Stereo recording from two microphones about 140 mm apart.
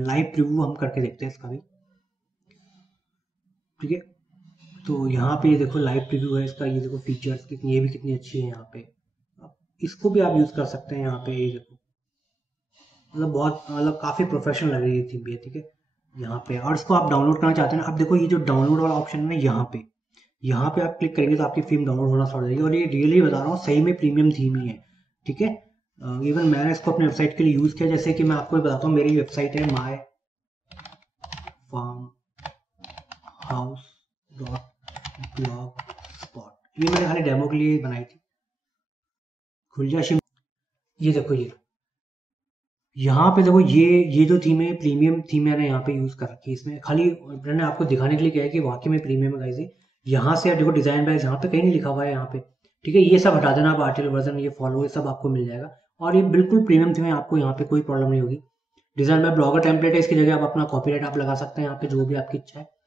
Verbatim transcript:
Live preview हम करके देखते हैं इसका भी, ठीक है। तो यहाँ पे देखो लाइव प्रीव्यू है इसका, ये देखो फीचर्स कितनी, ये भी कितनी अच्छी है यहाँ पे, इसको भी आप यूज कर सकते हैं यहाँ पे। ये देखो मतलब बहुत मतलब काफी प्रोफेशनल लग रही है थीम भी, ठीक है यहाँ पे। और इसको आप डाउनलोड करना चाहते हैं, अब देखो ये जो डाउनलोड वाला ऑप्शन है यहाँ पे, यहाँ पे आप क्लिक करेंगे तो आपकी थीम डाउनलोड होना स्टार्ट हो जाएगी। और ये रियली बता रहा हूँ सही में प्रीमियम थीम ही है, ठीक है। इवन मैंने इसको अपने वेबसाइट के लिए यूज किया, जैसे कि मैं आपको बताता हूँ, मेरी वेबसाइट है माई farm house dot blog spot, ये मैंने खाली डेमो के लिए बनाई थी। खुल जा शिम, ये देखो ये यहाँ पे देखो ये ये जो थीम है प्रीमियम थीम मैंने यहाँ पे यूज कर रखी है। इसमें खाली मैंने आपको दिखाने के लिए क्या है कि वाकई में प्रीमियम है गाइस। यहाँ से देखो डिजाइन बाय, यहाँ पे कहीं नहीं लिखा हुआ है यहाँ पे, ठीक है। ये सब हटा देना आप, आर्टिकल वर्जन, ये फॉलो, ये सब आपको मिल जाएगा। और ये बिल्कुल प्रीमियम थीम है, आपको यहाँ पे कोई प्रॉब्लम नहीं होगी। डिजाइन बाय ब्लॉगर टेम्पलेट है, इसकी जगह आप अपना कॉपीराइट आप लगा सकते हैं यहाँ पे, जो भी आपकी इच्छा है।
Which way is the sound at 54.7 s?
Centre (ahead or behind).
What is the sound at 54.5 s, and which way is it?
Speech, 20° left (ahead or behind).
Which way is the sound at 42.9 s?
Centre (ahead or behind).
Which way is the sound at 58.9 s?
Centre (ahead or behind).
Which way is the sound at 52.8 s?
Centre (ahead or behind).